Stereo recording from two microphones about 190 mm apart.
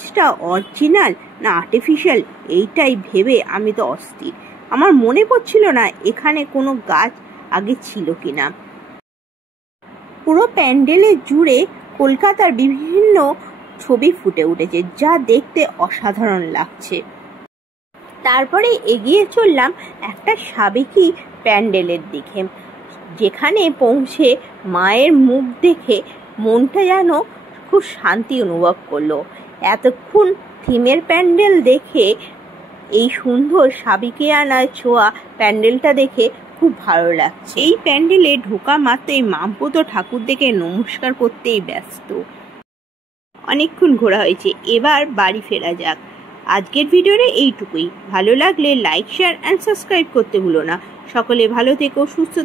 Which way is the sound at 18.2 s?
20° right (ahead or behind).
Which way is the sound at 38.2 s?
10° right (ahead or behind).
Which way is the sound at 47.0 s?
35° left (ahead or behind).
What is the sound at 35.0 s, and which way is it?
Speech, 10° right (ahead or behind).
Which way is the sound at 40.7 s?
5° right (ahead or behind).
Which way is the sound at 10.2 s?
20° right (ahead or behind).